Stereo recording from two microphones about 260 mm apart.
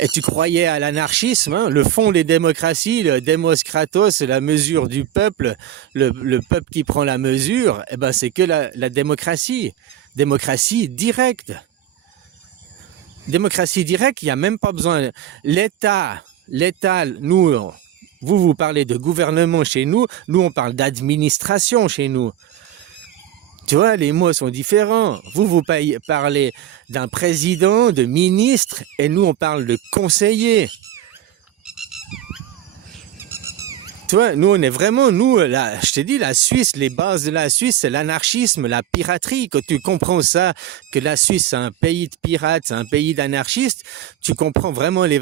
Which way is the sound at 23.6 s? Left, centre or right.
Right.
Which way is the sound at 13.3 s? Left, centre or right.
Right.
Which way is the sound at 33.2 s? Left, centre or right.
Centre.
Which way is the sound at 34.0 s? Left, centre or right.
Right.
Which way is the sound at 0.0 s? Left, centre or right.
Right.